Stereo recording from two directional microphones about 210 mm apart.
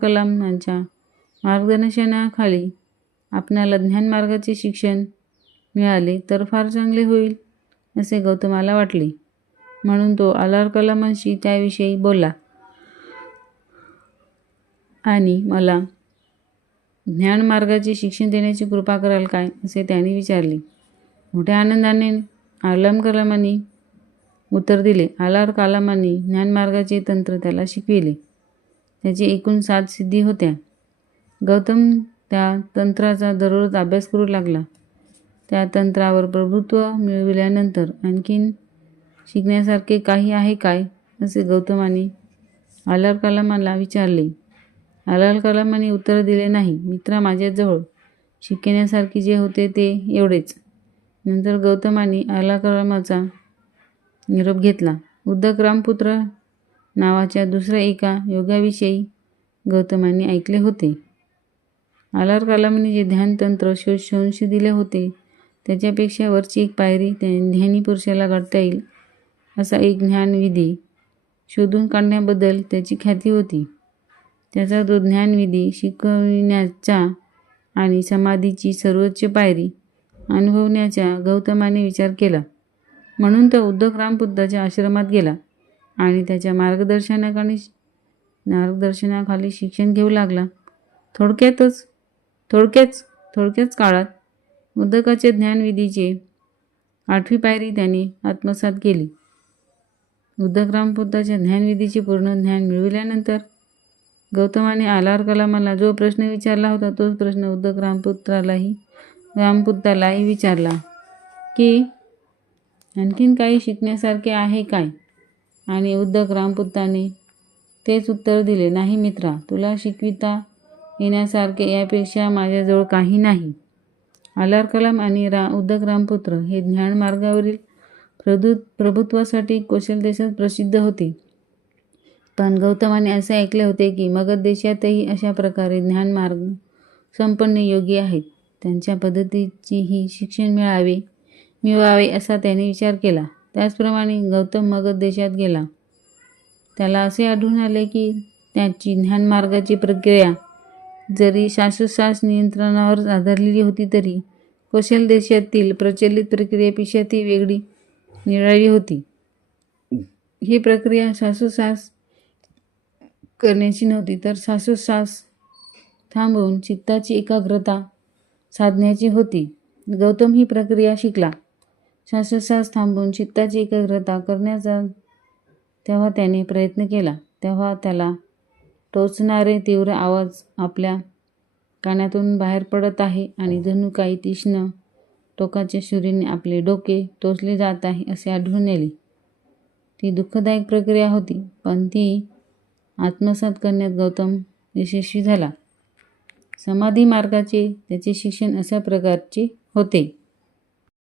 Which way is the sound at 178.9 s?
25° right (ahead or behind).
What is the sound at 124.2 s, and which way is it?
Speech, 35° right (ahead or behind).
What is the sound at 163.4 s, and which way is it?
Speech, 35° right (ahead or behind).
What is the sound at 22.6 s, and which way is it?
Speech, 35° right (ahead or behind).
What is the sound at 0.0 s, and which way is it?
Speech, 35° right (ahead or behind).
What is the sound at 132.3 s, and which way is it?
Speech, 35° right (ahead or behind).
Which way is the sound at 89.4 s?
35° right (ahead or behind).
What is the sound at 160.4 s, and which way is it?
Speech, 35° right (ahead or behind).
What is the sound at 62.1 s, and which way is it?
Speech, 35° right (ahead or behind).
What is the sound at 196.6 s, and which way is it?
Speech, 20° right (ahead or behind).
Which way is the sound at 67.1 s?
35° right (ahead or behind).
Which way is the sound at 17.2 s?
35° right (ahead or behind).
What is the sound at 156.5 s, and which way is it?
Speech, 40° right (ahead or behind).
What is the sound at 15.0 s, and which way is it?
Speech, 40° right (ahead or behind).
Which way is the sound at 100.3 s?
35° right (ahead or behind).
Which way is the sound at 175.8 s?
30° right (ahead or behind).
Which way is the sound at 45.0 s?
35° right (ahead or behind).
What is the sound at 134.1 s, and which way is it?
A woman's voice, 35° right (ahead or behind).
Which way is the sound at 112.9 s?
30° right (ahead or behind).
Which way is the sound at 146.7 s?
35° right (ahead or behind).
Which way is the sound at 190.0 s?
25° right (ahead or behind).